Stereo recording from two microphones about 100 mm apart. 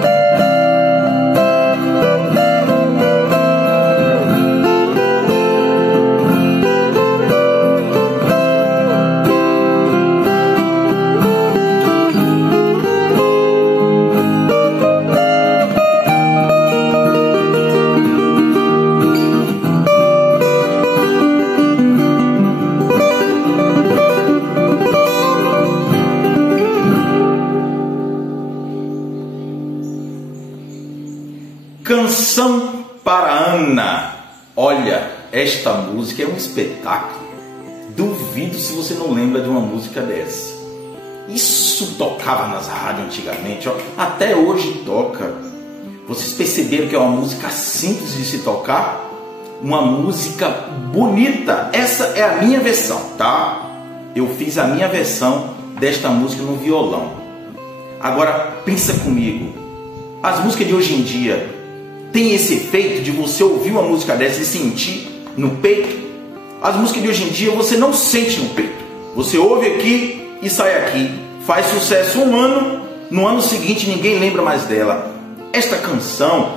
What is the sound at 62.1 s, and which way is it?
A man's voice, 5° left (ahead or behind).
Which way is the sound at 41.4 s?
5° left (ahead or behind).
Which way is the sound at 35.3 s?
10° left (ahead or behind).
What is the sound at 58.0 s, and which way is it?
A man's voice, 5° left (ahead or behind).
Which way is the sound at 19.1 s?
35° right (ahead or behind).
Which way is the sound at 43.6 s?
5° left (ahead or behind).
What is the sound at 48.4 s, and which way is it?
Speech, 5° left (ahead or behind).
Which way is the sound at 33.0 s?
5° left (ahead or behind).